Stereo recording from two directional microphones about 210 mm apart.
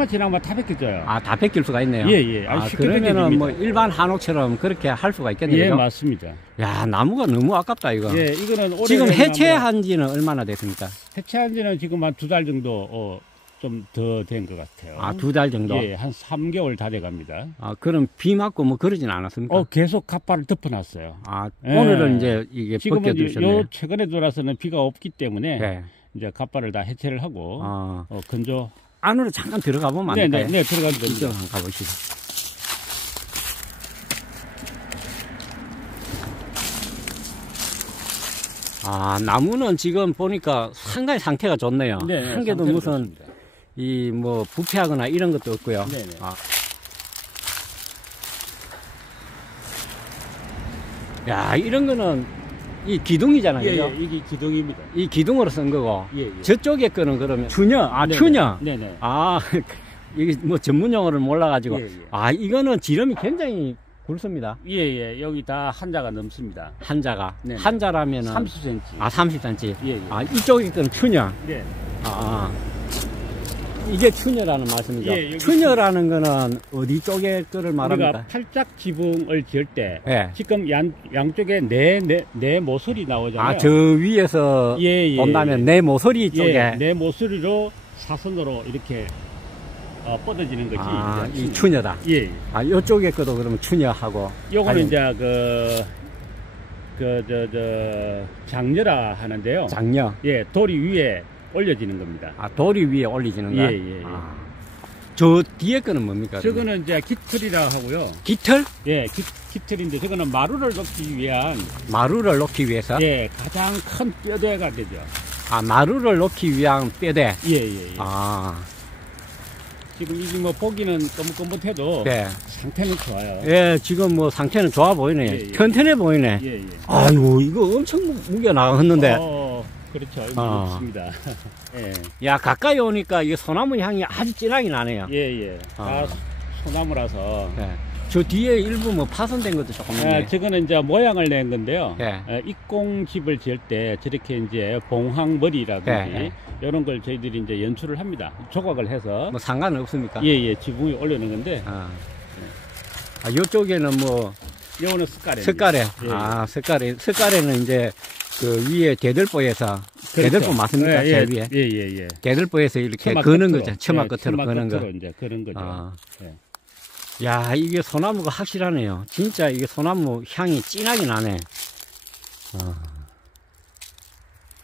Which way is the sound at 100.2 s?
40° right (ahead or behind).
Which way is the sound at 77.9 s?
40° right (ahead or behind).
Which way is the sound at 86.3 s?
30° right (ahead or behind).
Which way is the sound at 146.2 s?
35° left (ahead or behind).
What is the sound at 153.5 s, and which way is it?
Speech, 5° right (ahead or behind).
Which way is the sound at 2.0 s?
40° left (ahead or behind).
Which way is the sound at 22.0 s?
5° right (ahead or behind).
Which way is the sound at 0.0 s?
40° left (ahead or behind).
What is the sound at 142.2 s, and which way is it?
Speech, 30° left (ahead or behind).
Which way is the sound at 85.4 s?
5° right (ahead or behind).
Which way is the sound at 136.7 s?
35° left (ahead or behind).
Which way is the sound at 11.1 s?
40° left (ahead or behind).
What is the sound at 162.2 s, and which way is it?
Speech, centre (ahead or behind).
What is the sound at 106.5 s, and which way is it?
Speech, 50° right (ahead or behind).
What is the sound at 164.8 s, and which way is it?
Speech, 40° left (ahead or behind).